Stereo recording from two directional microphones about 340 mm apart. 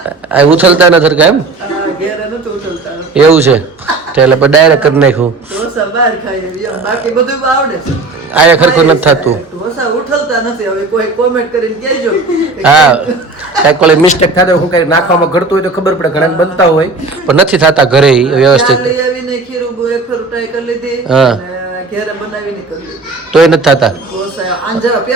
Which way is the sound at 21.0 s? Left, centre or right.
Centre.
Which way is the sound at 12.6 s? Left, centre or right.
Centre.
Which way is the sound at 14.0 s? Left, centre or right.
Centre.